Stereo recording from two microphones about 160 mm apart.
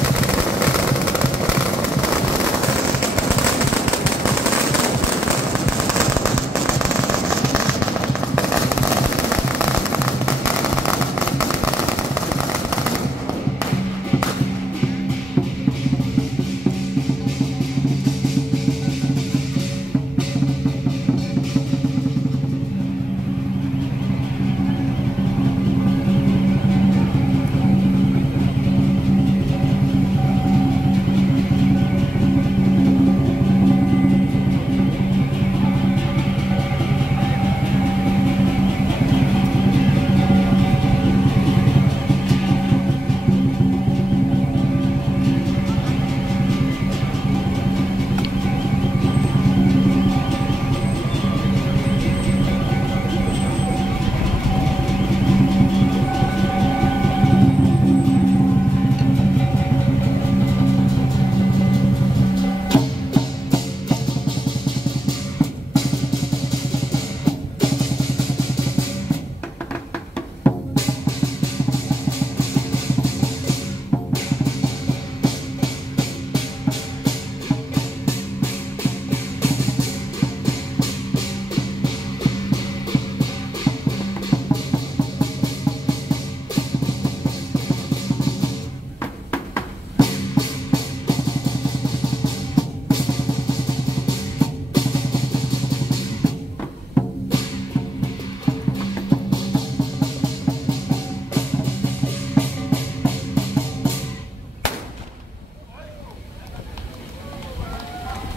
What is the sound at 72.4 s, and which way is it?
Music, 20° left (ahead or behind).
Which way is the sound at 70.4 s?
20° left (ahead or behind).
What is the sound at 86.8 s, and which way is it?
Music, 20° left (ahead or behind).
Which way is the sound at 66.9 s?
20° left (ahead or behind).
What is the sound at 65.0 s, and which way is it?
Music, 20° left (ahead or behind).